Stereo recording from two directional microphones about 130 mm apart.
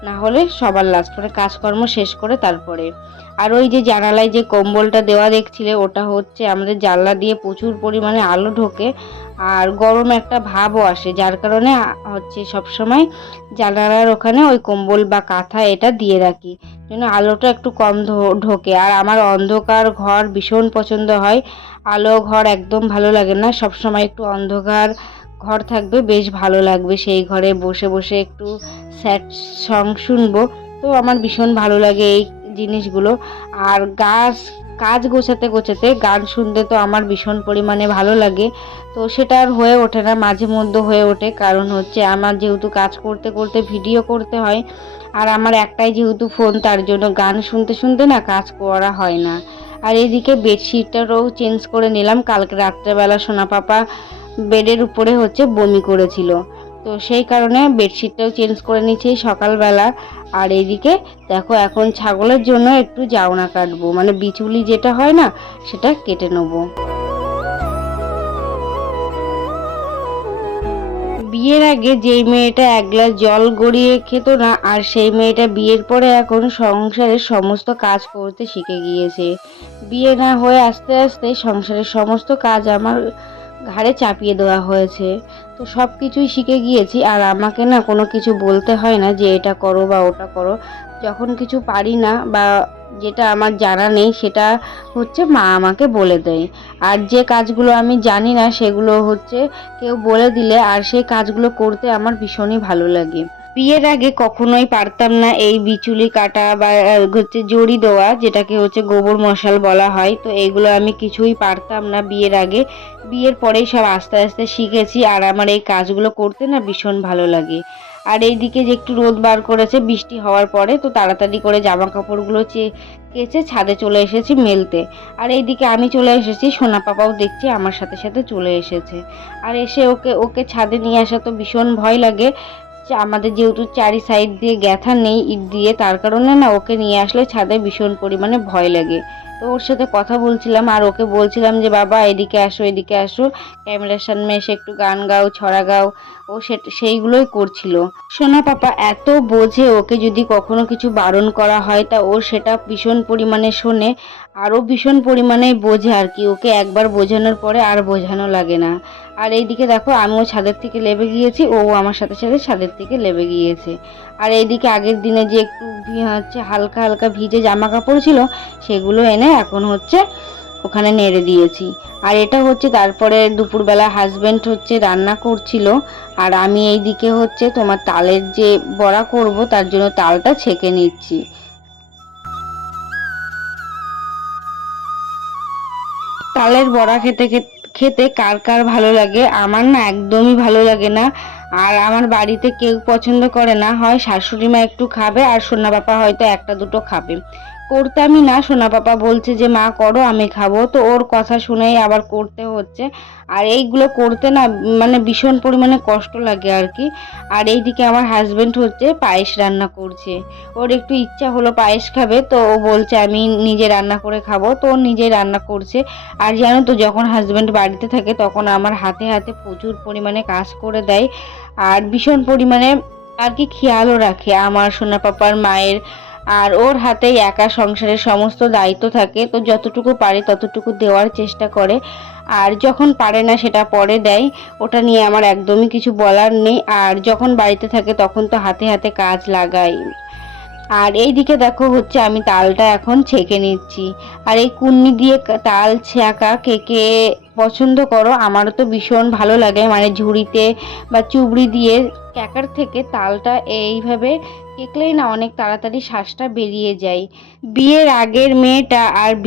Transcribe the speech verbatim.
না হলে সবার লাস্ট, মানে কাজকর্ম শেষ করে তারপরে। আর ওই যে জানালায় যে কম্বলটা দেওয়া দেখছিলে, ওটা হচ্ছে আমাদের জানলা দিয়ে প্রচুর পরিমাণে আলো ঢোকে আর গরম একটা ভাবও আসে, যার কারণে হচ্ছে সবসময় জানালার ওখানে ওই কম্বল বা কাঁথা এটা দিয়ে রাখি, যেন আলোটা একটু কম ঢোকে। আর আমার অন্ধকার ঘর ভীষণ পছন্দ হয়, আলো ঘর একদম ভালো লাগে না, সবসময় একটু অন্ধকার ঘর থাকবে, বেশ ভালো লাগবে। সেই ঘরে বসে বসে একটু স্যাড সং শুনবো, তো আমার ভীষণ ভালো লাগে এই জিনিসগুলো। আর গাছ কাজ গোছাতে গোছাতে গান শুনতে তো আমার ভীষণ পরিমাণে ভালো লাগে, তো সেটা আর হয়ে ওঠে না, মাঝে মধ্যে হয়ে ওঠে। কারণ হচ্ছে আমার যেহেতু কাজ করতে করতে ভিডিও করতে হয়, আর আমার একটাই যেহেতু ফোন, তার জন্য গান শুনতে শুনতে না কাজ করা হয় না। আর এদিকে বেডশিটটাও চেঞ্জ করে নিলাম, কালকে রাত্রেবেলা সোনা পাপা বেডের উপরে হচ্ছে বমি করেছিল, তো সেই কারণে বেডশিটটাও চেঞ্জ করে নিচ্ছি সকালবেলা। আর এইদিকে দেখো এখন ছাগলের জন্য একটু জাউনা কাটবো, মানে বিচুলি যেটা হয় না সেটা কেটে নেবো। বিয়ের আগে যেই মেয়েটা এক গ্লাস জল গড়িয়ে খেত না, আর সেই মেয়েটা বিয়ের পরে এখন সংসারের সমস্ত কাজ করতে শিখে গিয়েছে। বিয়ে না হয়ে আস্তে আস্তে সংসারের সমস্ত কাজ আমার ঘাড়ে চাপিয়ে দেওয়া হয়েছে, তো সব কিছুই শিখে গিয়েছি। আর আমাকে না কোনো কিছু বলতে হয় না যে এটা করো বা ওটা করো, যখন কিছু পারি না বা যেটা আমার জানা নেই সেটা হচ্ছে মা আমাকে বলে দেয়। আর যে কাজগুলো আমি জানি না সেগুলো হচ্ছে কেউ বলে দিলে, আর সেই কাজগুলো করতে আমার ভীষণই ভালো লাগে। বিয়ের আগে কখনোই পারতাম না এই বিচুলি কাটা বা হচ্ছে জড়ি দেওয়া, যেটাকে হচ্ছে গোবর মশাল বলা হয়, তো এইগুলো আমি কিছুই পারতাম না বিয়ের আগে। বিয়ের পরেই সব আস্তে আস্তে শিখেছি, আর আমার এই কাজগুলো করতে না ভীষণ ভালো লাগে। আর এইদিকে যে একটু রোদ বার করেছে বৃষ্টি হওয়ার পরে, তো তাড়াতাড়ি করে জামা কাপড়গুলো কেচে ছাদে চলে এসেছি মেলতে। আর এইদিকে আমি চলে এসেছি, সোনা পাপাও দেখছি আমার সাথে সাথে চলে এসেছে। আর এসে ওকে ওকে ছাদে নিয়ে আসা তো ভীষণ ভয় লাগে, আমাদের যেহেতু চারি সাইড দিয়ে গ্যাথা নেই ইট দিয়ে, তার কারণে না ওকে নিয়ে আসলে ছাদে ভীষণ পরিমাণে ভয় লাগে। তো ওর সাথে কথা বলছিলাম আর ওকে বলছিলাম যে বাবা এদিকে আসো এদিকে আসো, ক্যামেরার সামনে এসে একটু গান গাও ছড়া গাও, ও সেইগুলোই করছিল। সোনা পাপা এত বোঝে, ওকে যদি কখনো কিছু বারণ করা হয় তা ও সেটা ভীষণ পরিমাণে শোনে, আরও ভীষণ পরিমাণে বোঝে আর কি, ওকে একবার বোঝানোর পরে আর বোঝানো লাগে না। আর এইদিকে দেখো আমিও ছাদের থেকে লেবে গিয়েছি, ও আমার সাথে সাথে ছাদের থেকে লেবে গিয়েছে। আর এইদিকে আগের দিনে যে একটু হচ্ছে হালকা হালকা ভিজে জামা কাপড় ছিল সেগুলো এনে এখন হচ্ছে ওখানে নেড়ে দিয়েছি। আর এটা হচ্ছে তারপরে দুপুরবেলা হাজব্যান্ড হচ্ছে রান্না করছিল, আর আমি এইদিকে হচ্ছে তোমার তালের যে বড়া করব তার জন্য তালটা ছেঁকে নিচ্ছি। তালের বড়া খেতে খেতে কার কার ভালো লাগে, আমার না একদমই ভালো লাগে না। আর আমার বাড়িতে কেউ পছন্দ করে না, হয় শাশুড়ি মা একটু খাবে আর সোনা পাপা হয়তো একটা দুটো খাবে। করতামই না, সোনা পাপা বলছে যে মা করো আমি খাবো, তো ওর কথা শুনেই আবার করতে হচ্ছে। আর এইগুলো করতে না মানে ভীষণ পরিমাণে কষ্ট লাগে আর কি। আর এইদিকে আমার হাজব্যান্ড হচ্ছে পায়েস রান্না করছে, ওর একটু ইচ্ছা হলো পায়েস খাবে, তো ও বলছে আমি নিজে রান্না করে খাবো, তো ও নিজে রান্না করছে। আর জানো তো যখন হাজব্যান্ড বাড়িতে থাকে তখন আমার হাতে হাতে প্রচুর পরিমাণে কাজ করে দেয়, আর ভীষণ পরিমাণে আর কি খেয়ালও রাখে আমার সোনা পাপার মায়ের। আর ওর হাতেই একা সংসারের সমস্ত দায়িত্ব থাকে, তো যতটুকু পারে ততটুকু দেওয়ার চেষ্টা করে, আর যখন পারে না সেটা পরে দেয়, ওটা নিয়ে আমার একদমই কিছু বলার নেই। আর যখন বাড়িতে থাকে তখন তো হাতে হাতে কাজ লাগাই। আর এইদিকে দেখো হচ্ছে আমি তালটা এখন ছেঁকে নিচ্ছি। আর এই কুন্নি দিয়ে তাল ছেঁকা কে কে পছন্দ করো, আমারও তো ভীষণ ভালো লাগে, মানে ঝুড়িতে বা চুবড়ি দিয়ে ক্যাকার থেকে তালটা এইভাবে কেকলেই না অনেক তাড়াতাড়ি শ্বাসটা বেরিয়ে যায়। বিয়ের আগের মেয়েটা আর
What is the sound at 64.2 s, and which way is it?
Speech, 45° left (ahead or behind).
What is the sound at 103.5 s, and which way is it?
A woman's voice, 70° left (ahead or behind).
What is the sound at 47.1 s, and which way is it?
A woman's voice, 45° left (ahead or behind).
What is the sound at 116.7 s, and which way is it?
Speech, 50° left (ahead or behind).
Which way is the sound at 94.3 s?
40° left (ahead or behind).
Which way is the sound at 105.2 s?
65° left (ahead or behind).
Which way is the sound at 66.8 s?
Centre (ahead or behind).